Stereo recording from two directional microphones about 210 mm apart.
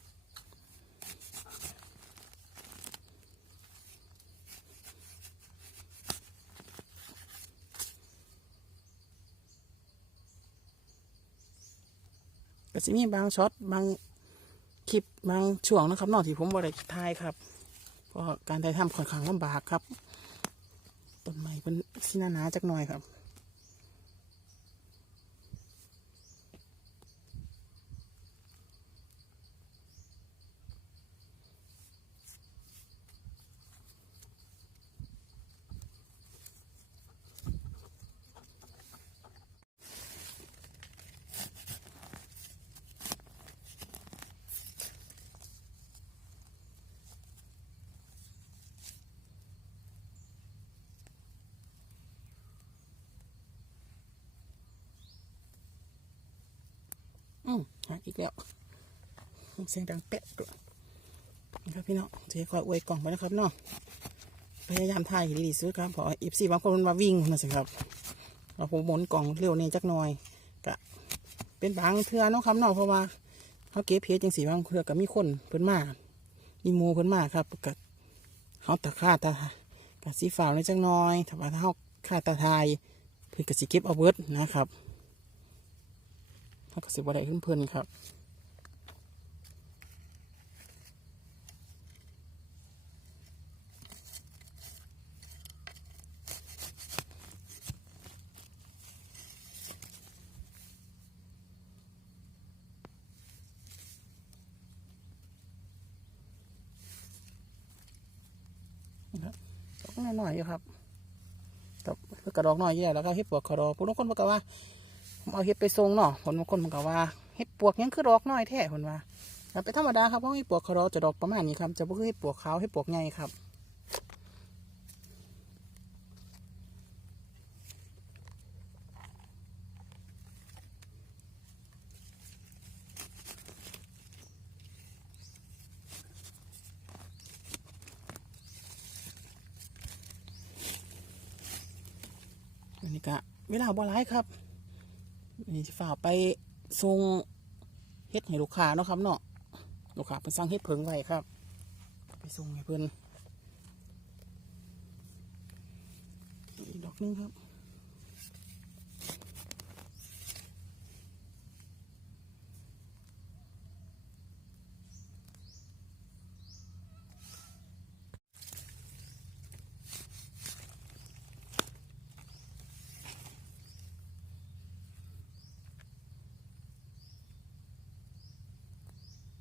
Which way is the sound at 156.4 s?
35° right (ahead or behind).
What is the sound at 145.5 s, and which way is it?
Speech, 30° right (ahead or behind).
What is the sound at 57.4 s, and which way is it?
Speech, 30° right (ahead or behind).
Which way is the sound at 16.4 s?
Centre (ahead or behind).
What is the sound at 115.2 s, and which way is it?
Speech, 10° right (ahead or behind).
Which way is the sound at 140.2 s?
30° right (ahead or behind).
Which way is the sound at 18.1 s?
25° right (ahead or behind).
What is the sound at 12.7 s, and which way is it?
Speech, 25° right (ahead or behind).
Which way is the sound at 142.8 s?
30° right (ahead or behind).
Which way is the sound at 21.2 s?
20° right (ahead or behind).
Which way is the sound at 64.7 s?
35° right (ahead or behind).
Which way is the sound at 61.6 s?
40° right (ahead or behind).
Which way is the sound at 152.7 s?
25° right (ahead or behind).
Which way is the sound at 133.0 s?
10° right (ahead or behind).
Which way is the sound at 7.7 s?
20° right (ahead or behind).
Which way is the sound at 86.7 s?
25° right (ahead or behind).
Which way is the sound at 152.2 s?
5° right (ahead or behind).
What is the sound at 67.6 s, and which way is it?
Speech, 35° right (ahead or behind).